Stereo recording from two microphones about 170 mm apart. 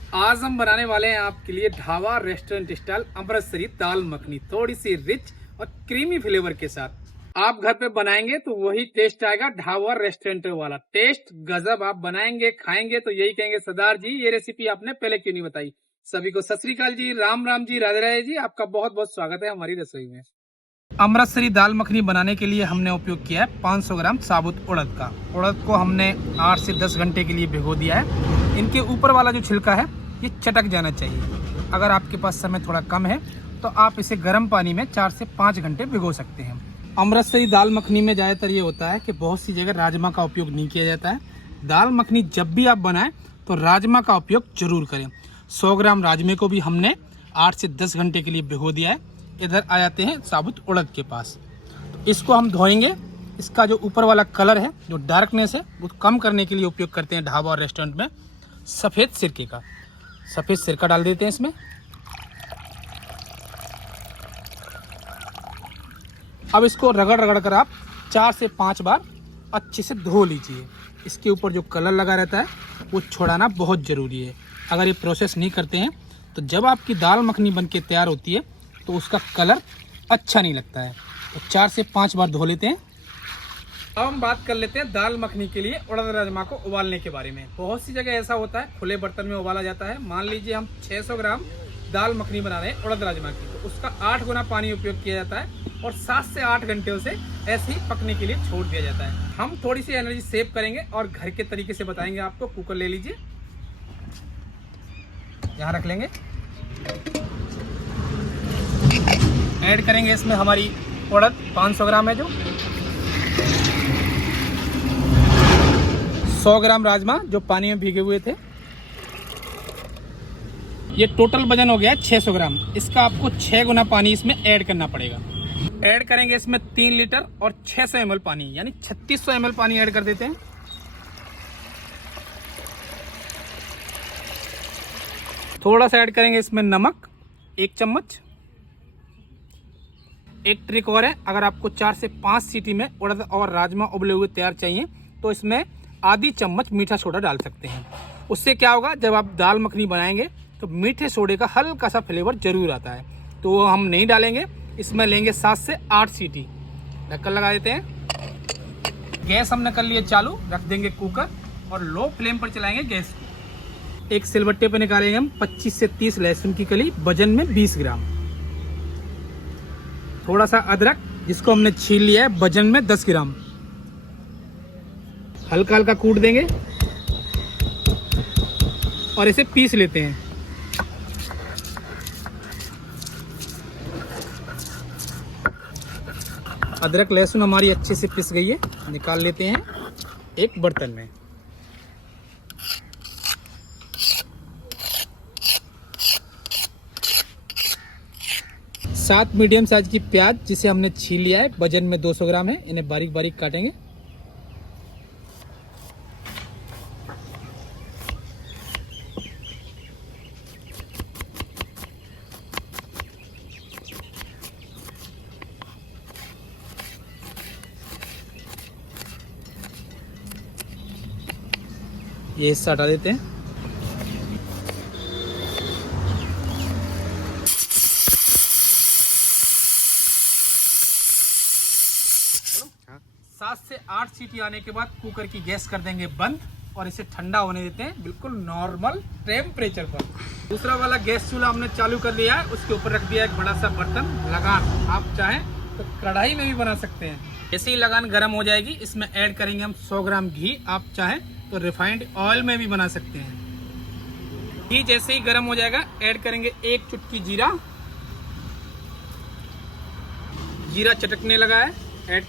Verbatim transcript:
आज हम बनाने वाले हैं आपके लिए ढाबा रेस्टोरेंट स्टाइल अमृतसरी दाल मखनी, थोड़ी सी रिच और क्रीमी फ्लेवर के साथ। आप घर पे बनाएंगे तो वही टेस्ट आएगा ढाबा रेस्टोरेंट वाला टेस्ट। गजब, आप बनाएंगे खाएंगे तो यही कहेंगे सरदार जी ये रेसिपी आपने पहले क्यों नहीं बताई। सभी को सत श्री अकाल जी, राम राम जी, राधे राधे जी। आपका बहुत बहुत स्वागत है हमारी रसोई में। अमृतसरी दाल मखनी बनाने के लिए हमने उपयोग किया है पाँच सौ ग्राम साबुत उड़द का। उड़द को हमने आठ से दस घंटे के लिए भिगो दिया है। इनके ऊपर वाला जो छिलका है ये चटक जाना चाहिए। अगर आपके पास समय थोड़ा कम है तो आप इसे गर्म पानी में चार से पाँच घंटे भिगो सकते हैं। अमृतसरी दाल मखनी में ज़्यादातर ये होता है कि बहुत सी जगह राजमा का उपयोग नहीं किया जाता है। दाल मखनी जब भी आप बनाएं तो राजमा का उपयोग जरूर करें। सौ ग्राम राजमे को भी हमने आठ से दस घंटे के लिए भिगो दिया है। इधर आ जाते हैं साबुत उड़द के पास। तो इसको हम धोएंगे। इसका जो ऊपर वाला कलर है, जो डार्कनेस है, वो कम करने के लिए उपयोग करते हैं ढाबा और रेस्टोरेंट में सफ़ेद सिरके का। सफ़ेद सिरका डाल देते हैं इसमें। अब इसको रगड़ रगड़ कर आप चार से पाँच बार अच्छे से धो लीजिए। इसके ऊपर जो कलर लगा रहता है वो छुड़ाना बहुत ज़रूरी है। अगर ये प्रोसेस नहीं करते हैं तो जब आपकी दाल मखनी बन के तैयार होती है तो उसका कलर अच्छा नहीं लगता है। तो चार से पाँच बार धो लेते हैं। अब हम बात कर लेते हैं दाल मखनी के लिए उड़द राजमा को उबालने के बारे में। बहुत सी जगह ऐसा होता है खुले बर्तन में उबाला जाता है। मान लीजिए हम छह सौ ग्राम दाल मखनी बना रहे हैं उड़द राजमा की, तो उसका आठ गुना पानी उपयोग किया जाता है और सात से आठ घंटे उसे ऐसे ही पकने के लिए छोड़ दिया जाता है। हम थोड़ी सी एनर्जी सेव करेंगे और घर के तरीके से बताएंगे आपको। कुकर ले लीजिए, यहाँ रख लेंगे। ऐड करेंगे इसमें हमारी उड़द पाँच सौ ग्राम है, जो सौ ग्राम राजमा जो पानी में भीगे हुए थे। ये टोटल वजन हो गया छह सौ ग्राम। इसका आपको छह गुना पानी इसमें ऐड करना पड़ेगा। ऐड करेंगे इसमें तीन लीटर और छह सौ एम एल पानी, यानी छत्तीस सौ एम एल पानी ऐड कर देते हैं। थोड़ा सा ऐड करेंगे इसमें नमक, एक चम्मच। एक ट्रिक और है, अगर आपको चार से पाँच सीटी में उड़द और राजमा उबले हुए तैयार चाहिए तो इसमें आधी चम्मच मीठा सोडा डाल सकते हैं। उससे क्या होगा, जब आप दाल मखनी बनाएंगे तो मीठे सोडे का हल्का सा फ्लेवर जरूर आता है। तो वो हम नहीं डालेंगे। इसमें लेंगे सात से आठ सीटी। ढक्कन लगा देते हैं। गैस हमने कर लिया चालू, रख देंगे कुकर और लो फ्लेम पर चलाएंगे गैस को। एक सिलबट्टे पे निकालेंगे हम पच्चीस से तीस लहसुन की कली, वजन में बीस ग्राम। थोड़ा सा अदरक जिसको हमने छील लिया है, वजन में दस ग्राम। हल्का हल्का कूट देंगे और इसे पीस लेते हैं। अदरक लहसुन हमारी अच्छे से पिस गई है। निकाल लेते हैं एक बर्तन में। सात मीडियम साइज की प्याज जिसे हमने छील लिया है, वजन में दो सौ ग्राम है। इन्हें बारीक बारीक काटेंगे। ये हिस्सा हटा देते हैं। सात से आठ सीटी आने के बाद कुकर की गैस कर देंगे बंद और इसे ठंडा होने देते हैं बिल्कुल नॉर्मल टेम्परेचर पर। दूसरा वाला गैस चूल्हा हमने चालू कर लिया है। उसके ऊपर रख दिया एक बड़ा सा बर्तन लगान। आप चाहें तो कढ़ाई में भी बना सकते हैं। जैसे ही लगान गर्म हो जाएगी इसमें ऐड करेंगे हम सौ ग्राम घी। आप चाहें तो रिफाइंड ऑयल में भी बना सकते हैं। घी जैसे ही गर्म हो जाएगा ऐड करेंगे एक चुटकी जीरा। जीरा चटकने लगा है, ऐड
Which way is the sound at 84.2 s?
5° left (ahead or behind).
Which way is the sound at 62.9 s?
10° left (ahead or behind).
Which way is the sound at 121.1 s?
10° right (ahead or behind).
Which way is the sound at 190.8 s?
15° left (ahead or behind).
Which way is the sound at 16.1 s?
Centre (ahead or behind).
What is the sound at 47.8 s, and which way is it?
Speech, 40° left (ahead or behind).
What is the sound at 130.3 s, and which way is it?
Pour, 15° left (ahead or behind).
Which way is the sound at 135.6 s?
20° right (ahead or behind).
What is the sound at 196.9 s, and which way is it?
Rub, centre (ahead or behind).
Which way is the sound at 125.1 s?
10° right (ahead or behind).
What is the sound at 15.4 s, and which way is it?
Speech, 15° left (ahead or behind).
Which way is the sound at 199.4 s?
35° left (ahead or behind).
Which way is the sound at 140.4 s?
15° right (ahead or behind).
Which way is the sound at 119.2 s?
15° left (ahead or behind).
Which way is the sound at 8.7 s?
15° left (ahead or behind).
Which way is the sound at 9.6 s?
Centre (ahead or behind).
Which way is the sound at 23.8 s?
5° left (ahead or behind).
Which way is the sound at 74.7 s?
25° left (ahead or behind).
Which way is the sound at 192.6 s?
35° left (ahead or behind).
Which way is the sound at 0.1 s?
10° left (ahead or behind).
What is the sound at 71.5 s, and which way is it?
Speech, 20° left (ahead or behind).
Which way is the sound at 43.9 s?
35° left (ahead or behind).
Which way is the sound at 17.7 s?
10° left (ahead or behind).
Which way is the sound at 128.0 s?
10° right (ahead or behind).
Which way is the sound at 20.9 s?
5° left (ahead or behind).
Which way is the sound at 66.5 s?
20° left (ahead or behind).